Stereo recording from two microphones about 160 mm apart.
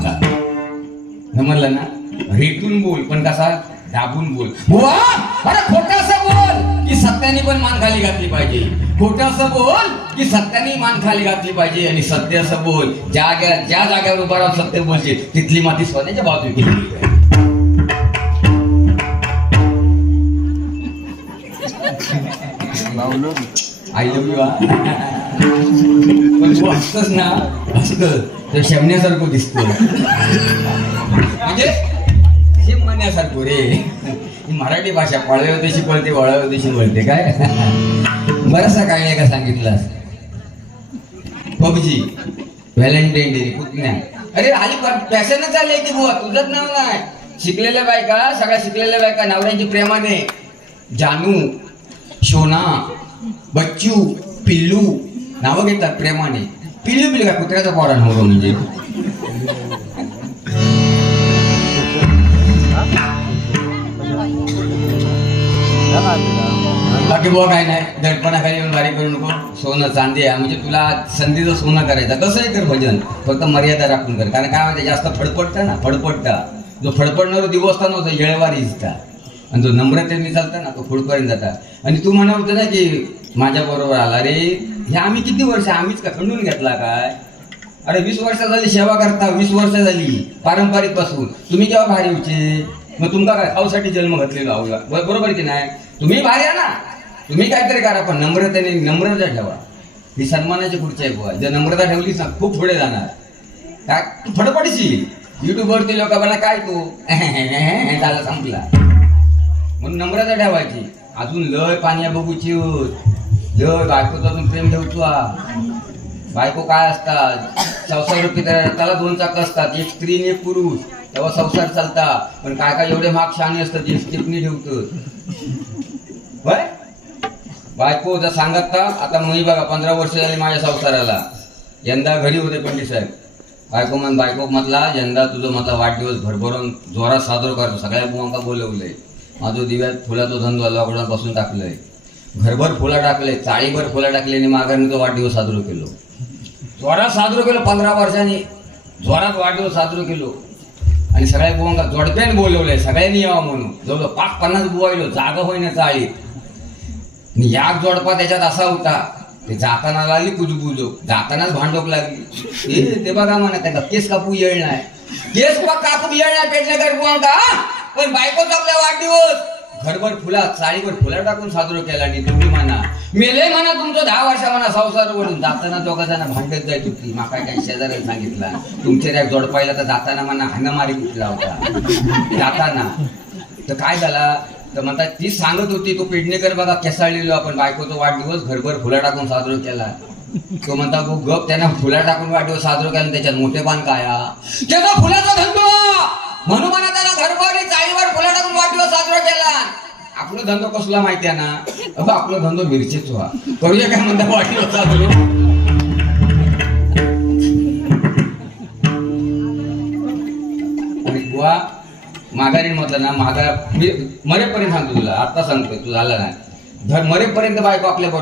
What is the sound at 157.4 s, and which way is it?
Speech, 75° right (ahead or behind).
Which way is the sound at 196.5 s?
75° right (ahead or behind).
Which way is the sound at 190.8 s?
70° right (ahead or behind).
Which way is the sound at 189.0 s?
75° right (ahead or behind).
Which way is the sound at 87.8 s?
70° right (ahead or behind).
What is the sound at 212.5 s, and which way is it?
A man's voice, 75° right (ahead or behind).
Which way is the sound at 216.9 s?
90° right.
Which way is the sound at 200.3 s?
75° right (ahead or behind).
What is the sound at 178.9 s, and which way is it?
A man's voice, 75° right (ahead or behind).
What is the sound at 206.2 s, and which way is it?
Music, 75° right (ahead or behind).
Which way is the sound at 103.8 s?
70° right (ahead or behind).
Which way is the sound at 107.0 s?
80° right.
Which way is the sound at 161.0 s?
75° right (ahead or behind).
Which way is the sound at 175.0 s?
75° right (ahead or behind).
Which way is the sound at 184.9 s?
80° right.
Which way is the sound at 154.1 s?
80° right.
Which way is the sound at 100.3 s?
75° right (ahead or behind).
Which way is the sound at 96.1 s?
80° right.